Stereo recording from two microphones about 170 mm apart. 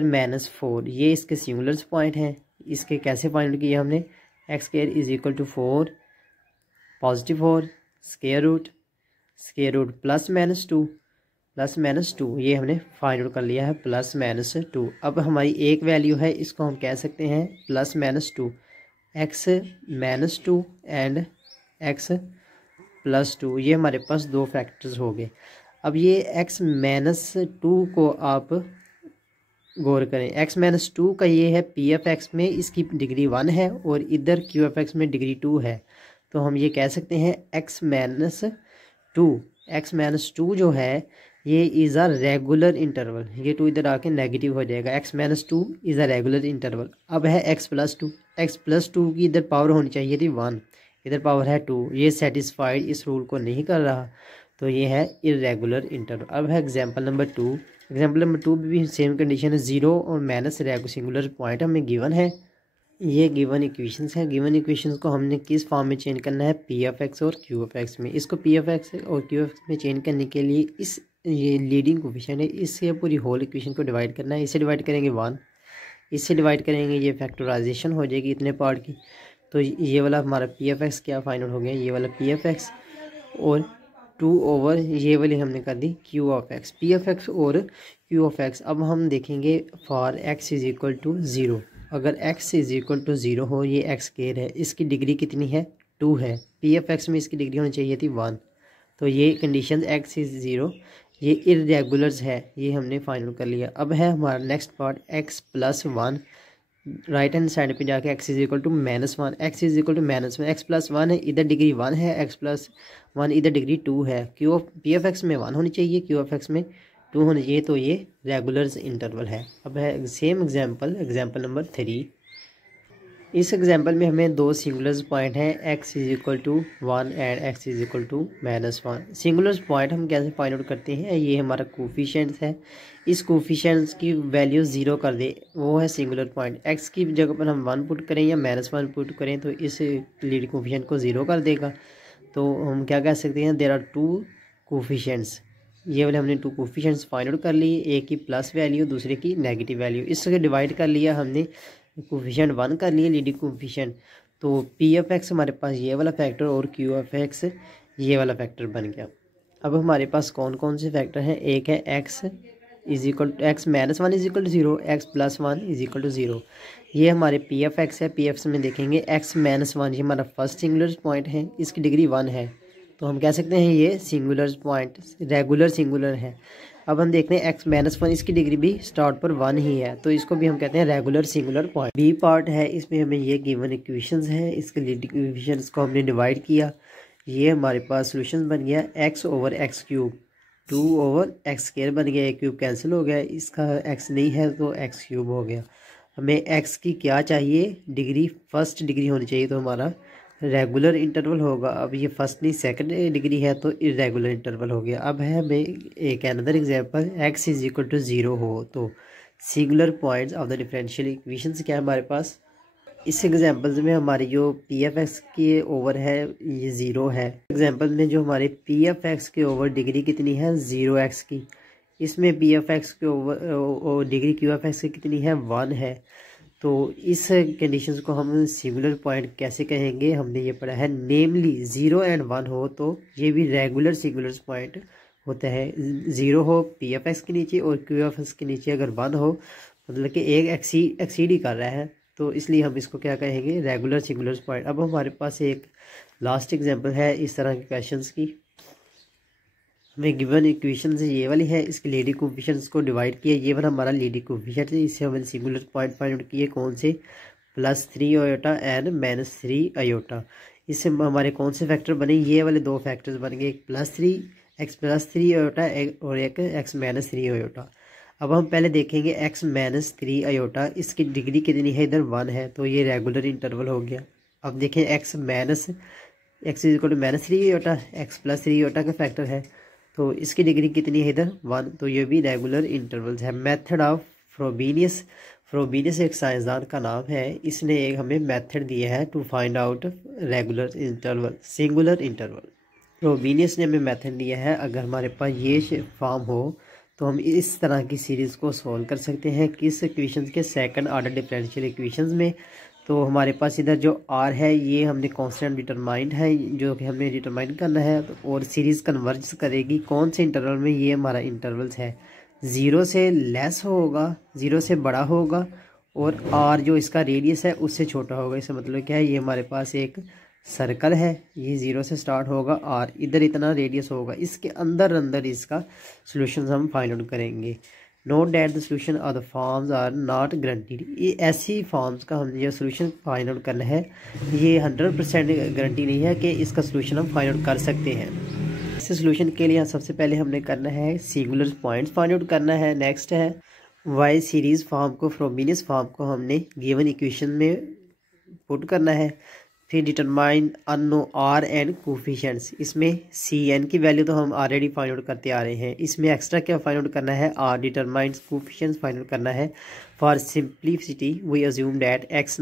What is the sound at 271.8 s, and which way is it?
Speech, 5° left (ahead or behind).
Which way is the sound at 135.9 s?
Centre (ahead or behind).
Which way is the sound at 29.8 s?
Centre (ahead or behind).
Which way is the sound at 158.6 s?
5° right (ahead or behind).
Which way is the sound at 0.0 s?
5° left (ahead or behind).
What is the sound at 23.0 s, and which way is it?
Speech, 5° left (ahead or behind).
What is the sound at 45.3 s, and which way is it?
Speech, 5° left (ahead or behind).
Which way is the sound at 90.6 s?
Centre (ahead or behind).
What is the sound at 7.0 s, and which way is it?
Speech, 5° left (ahead or behind).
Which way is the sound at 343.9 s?
Centre (ahead or behind).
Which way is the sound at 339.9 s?
10° left (ahead or behind).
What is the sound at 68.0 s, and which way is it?
Speech, centre (ahead or behind).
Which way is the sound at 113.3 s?
Centre (ahead or behind).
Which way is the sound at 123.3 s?
Centre (ahead or behind).